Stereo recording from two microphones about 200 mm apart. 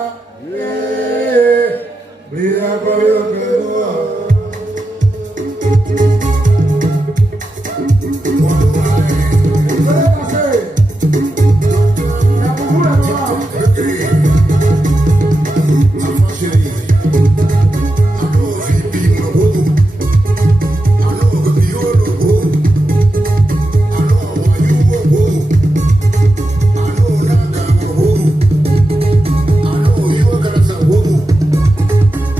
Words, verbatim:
Mira corrió Perú.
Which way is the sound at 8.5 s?
40° right (ahead or behind).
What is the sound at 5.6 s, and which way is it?
Music, 40° right (ahead or behind).